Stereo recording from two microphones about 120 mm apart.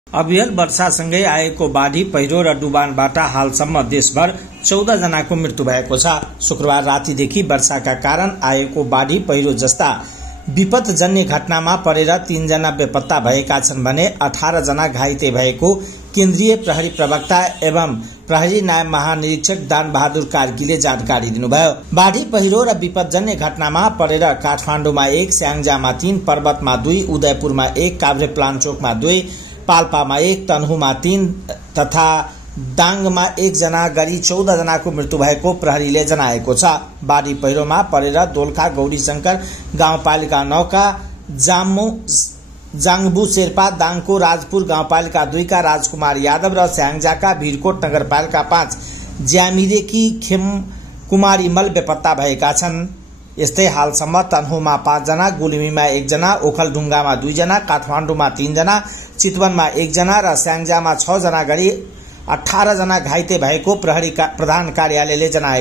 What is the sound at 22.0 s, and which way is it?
Speech, 35° right (ahead or behind).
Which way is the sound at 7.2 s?
25° right (ahead or behind).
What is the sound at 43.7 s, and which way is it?
Speech, 30° right (ahead or behind).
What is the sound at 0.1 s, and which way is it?
Speech, 20° right (ahead or behind).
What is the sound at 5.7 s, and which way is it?
Speech, 35° right (ahead or behind).